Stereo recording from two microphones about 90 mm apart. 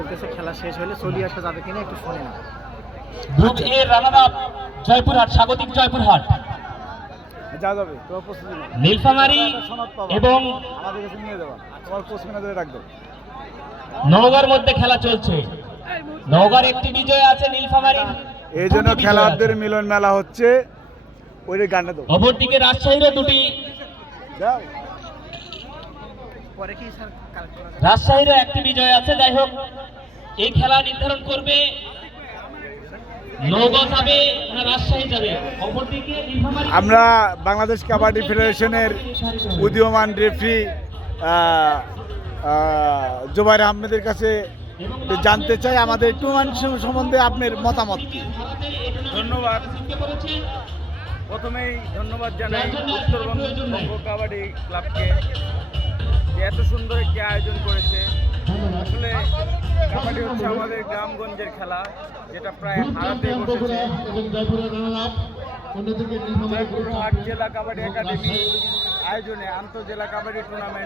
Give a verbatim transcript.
খেলা শেষ হলে চলে আসা যাবে কিনা একটু শুনে না। গ্রুপ এ রানার আপ জয়পুরহাট, স্বাগতিক জয়পুরহাট যা যাবে তো প্রস্তুতি নীলফামারী এবং আমাদের কাছে নিয়ে যাওয়া তোমার কোচ কিনা ধরে রাখবে। নওগাঁর মধ্যে খেলা চলছে, নওগাঁর একটি বিজয় আছে নীলফামারীর, এই জন্য খেলোয়াড়দের মিলন মেলা হচ্ছে। ওই গানটা দাও। অপরদিকে রাজশাহীরও দুটি দাও, পরে কি স্যার কালেক্ট করা যাবে। রাজশাহীরও একটি বিজয় আছে। যাই হোক এই খেলা নির্ধারণ করবে নওগাঁ যাবে না রাজশাহী যাবে। অপরদিকে আমরা বাংলাদেশ কাবাডি ফেডারেশনের উদীয়মান রেফারি জুবাইর আহমেদের কাছে জানতে চাই আমাদের টুর্নামেন্ট সম্বন্ধে আপনার মতামত কি? ধন্যবাদ। প্রথমেই ধন্যবাদ জানাই উত্তরবঙ্গ কাবাডি ক্লাবকে যে এত সুন্দর একটি আয়োজন করেছে। আসলে কাবাডি হচ্ছে আমাদের গ্রামগঞ্জের খেলা, যেটা প্রায় হারাতে বসেছে। জয়পুরহাট জেলা কাবাডি একাডেমি আয়োজনে আন্তঃজেলা কাবাডি টুর্নামেন্ট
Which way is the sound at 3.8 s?
15° left (ahead or behind).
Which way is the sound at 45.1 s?
40° left (ahead or behind).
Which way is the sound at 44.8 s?
20° left (ahead or behind).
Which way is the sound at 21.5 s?
35° left (ahead or behind).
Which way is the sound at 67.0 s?
35° left (ahead or behind).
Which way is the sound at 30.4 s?
Centre (ahead or behind).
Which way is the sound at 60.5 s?
20° left (ahead or behind).